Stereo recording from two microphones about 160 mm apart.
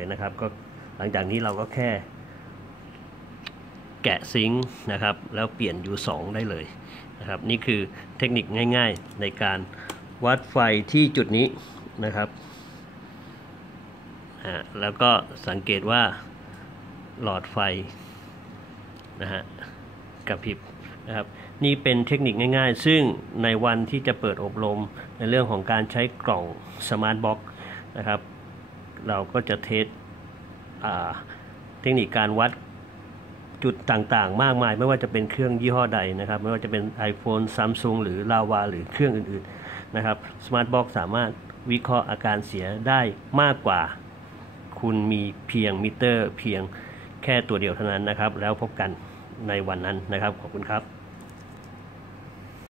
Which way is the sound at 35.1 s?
20° right (ahead or behind).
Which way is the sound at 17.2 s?
15° left (ahead or behind).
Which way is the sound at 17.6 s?
15° left (ahead or behind).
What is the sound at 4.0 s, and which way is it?
A man's voice, 5° left (ahead or behind).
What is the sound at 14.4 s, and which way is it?
A man's voice, 15° left (ahead or behind).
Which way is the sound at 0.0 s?
15° right (ahead or behind).